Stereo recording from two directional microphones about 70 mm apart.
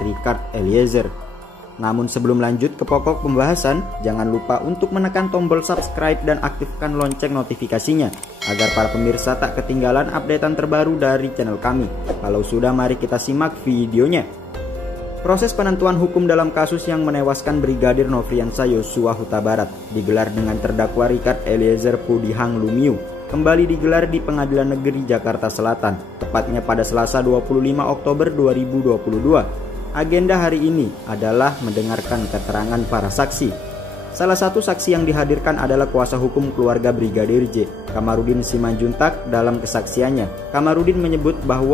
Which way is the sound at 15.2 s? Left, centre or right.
Left.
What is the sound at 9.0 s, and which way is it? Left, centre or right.
Speech, left.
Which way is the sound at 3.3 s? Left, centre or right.
Left.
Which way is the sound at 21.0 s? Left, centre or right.
Left.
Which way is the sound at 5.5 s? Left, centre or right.
Left.